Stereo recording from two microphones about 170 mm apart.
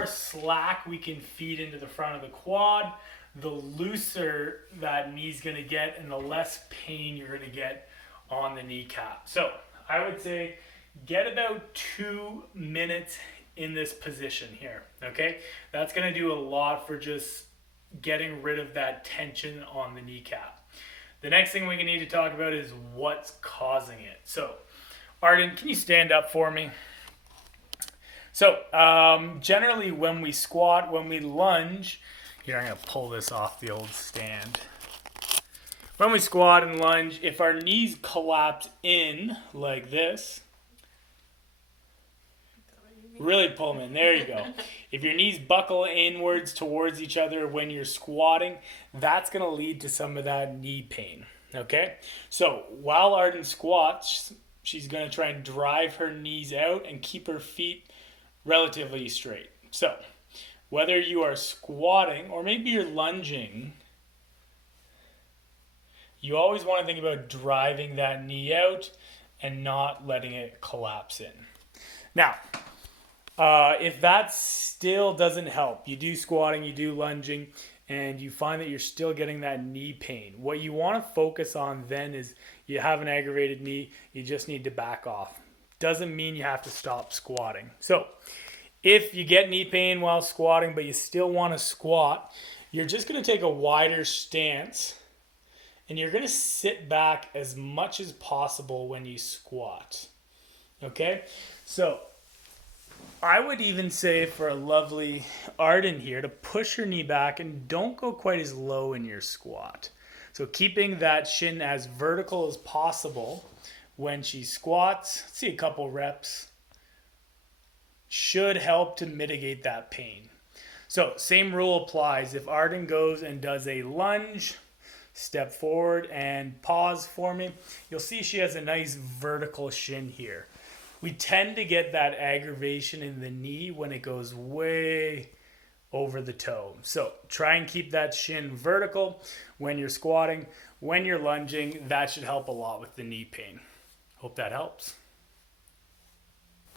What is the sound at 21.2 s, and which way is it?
Speech, 10° right (ahead or behind).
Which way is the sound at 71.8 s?
25° right (ahead or behind).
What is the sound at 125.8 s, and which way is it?
Speech, 15° right (ahead or behind).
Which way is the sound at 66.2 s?
40° right (ahead or behind).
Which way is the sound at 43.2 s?
40° right (ahead or behind).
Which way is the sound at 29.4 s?
20° right (ahead or behind).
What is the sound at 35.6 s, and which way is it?
Speech, 15° right (ahead or behind).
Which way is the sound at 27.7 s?
20° right (ahead or behind).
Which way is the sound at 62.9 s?
40° right (ahead or behind).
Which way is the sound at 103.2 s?
15° right (ahead or behind).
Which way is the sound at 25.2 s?
15° right (ahead or behind).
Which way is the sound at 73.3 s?
20° right (ahead or behind).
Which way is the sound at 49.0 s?
25° right (ahead or behind).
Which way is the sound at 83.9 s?
10° right (ahead or behind).